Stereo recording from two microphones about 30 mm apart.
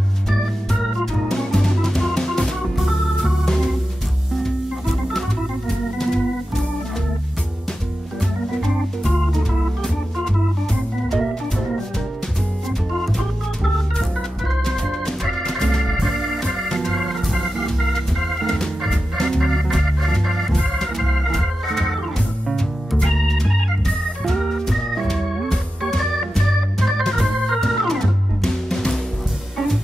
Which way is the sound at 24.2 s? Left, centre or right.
Centre.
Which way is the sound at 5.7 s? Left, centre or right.
Centre.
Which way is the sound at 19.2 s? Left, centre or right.
Centre.